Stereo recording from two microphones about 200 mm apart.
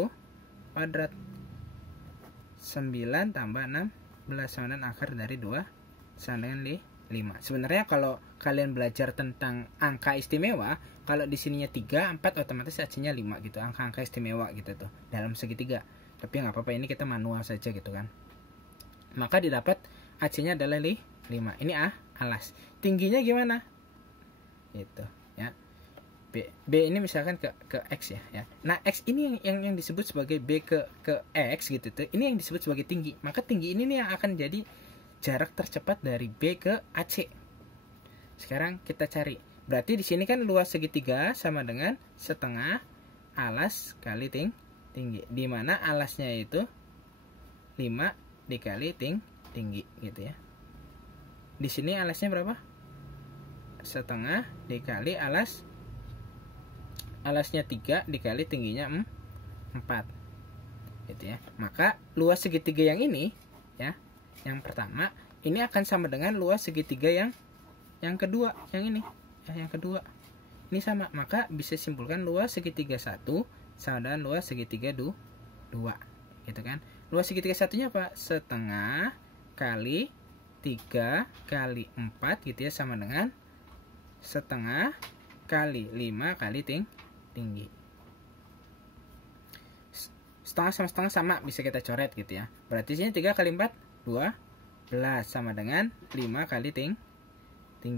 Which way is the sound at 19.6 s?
55° left (ahead or behind).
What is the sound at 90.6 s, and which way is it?
Speech, 50° left (ahead or behind).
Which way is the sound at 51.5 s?
50° left (ahead or behind).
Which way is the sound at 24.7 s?
55° left (ahead or behind).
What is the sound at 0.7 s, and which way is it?
Speech, 50° left (ahead or behind).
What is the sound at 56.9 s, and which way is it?
Speech, 55° left (ahead or behind).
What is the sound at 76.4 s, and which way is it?
Speech, 50° left (ahead or behind).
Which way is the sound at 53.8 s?
50° left (ahead or behind).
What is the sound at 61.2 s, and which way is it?
Speech, 50° left (ahead or behind).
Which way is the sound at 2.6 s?
50° left (ahead or behind).